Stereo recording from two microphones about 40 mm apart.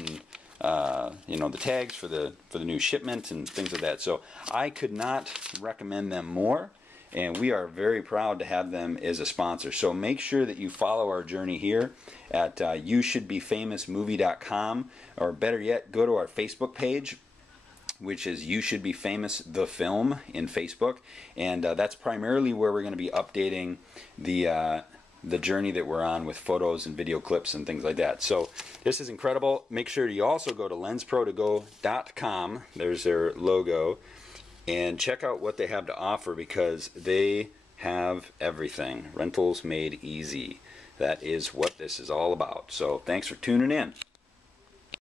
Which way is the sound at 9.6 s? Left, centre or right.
Right.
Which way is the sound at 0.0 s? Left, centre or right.
Centre.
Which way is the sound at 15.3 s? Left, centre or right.
Right.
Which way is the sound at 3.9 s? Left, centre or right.
Right.